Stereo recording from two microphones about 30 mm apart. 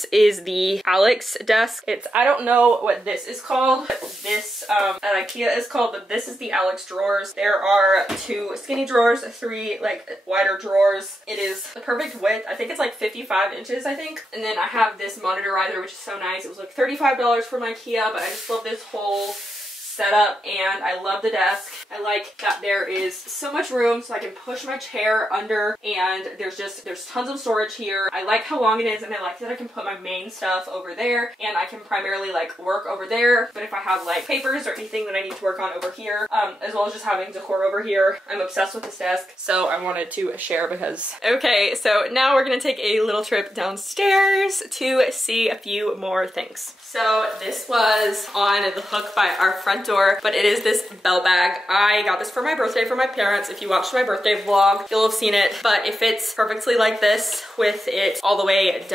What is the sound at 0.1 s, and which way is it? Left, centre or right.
Speech, centre.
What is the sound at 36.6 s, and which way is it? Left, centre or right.
Speech, centre.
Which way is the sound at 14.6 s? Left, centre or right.
Centre.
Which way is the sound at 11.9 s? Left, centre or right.
Centre.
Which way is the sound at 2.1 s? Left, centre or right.
Right.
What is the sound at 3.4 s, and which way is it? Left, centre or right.
Speech, centre.